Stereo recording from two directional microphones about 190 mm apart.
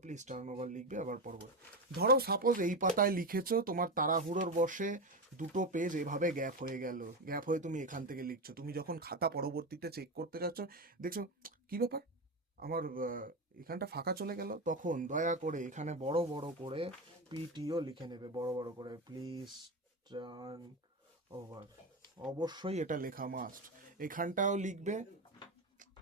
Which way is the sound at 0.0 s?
40° right (ahead or behind).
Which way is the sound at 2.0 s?
55° right (ahead or behind).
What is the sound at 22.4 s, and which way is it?
Speech, 25° right (ahead or behind).